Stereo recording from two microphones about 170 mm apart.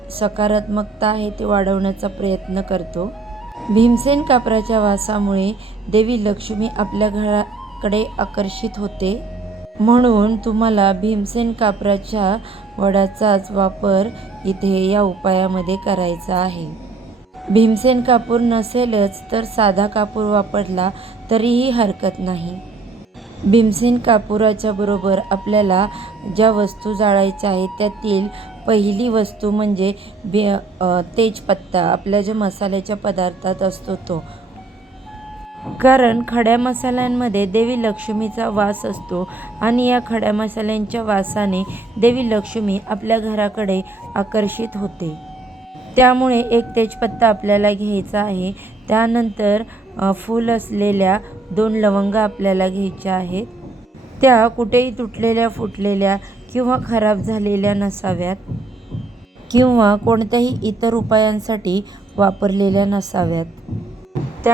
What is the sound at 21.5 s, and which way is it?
A woman's voice, 35° right (ahead or behind).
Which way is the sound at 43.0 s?
10° right (ahead or behind).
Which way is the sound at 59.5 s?
20° right (ahead or behind).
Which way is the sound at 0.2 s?
35° right (ahead or behind).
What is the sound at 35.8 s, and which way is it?
A woman's voice, 10° right (ahead or behind).